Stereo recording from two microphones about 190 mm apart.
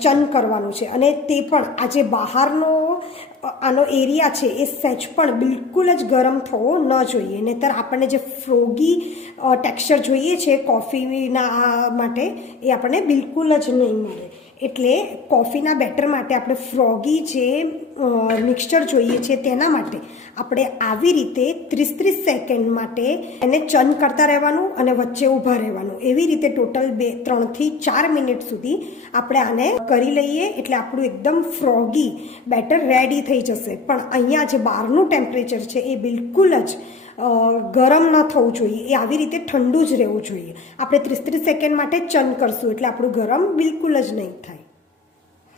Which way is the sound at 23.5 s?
40° left (ahead or behind).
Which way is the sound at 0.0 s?
35° left (ahead or behind).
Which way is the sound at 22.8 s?
40° left (ahead or behind).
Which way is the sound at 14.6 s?
40° left (ahead or behind).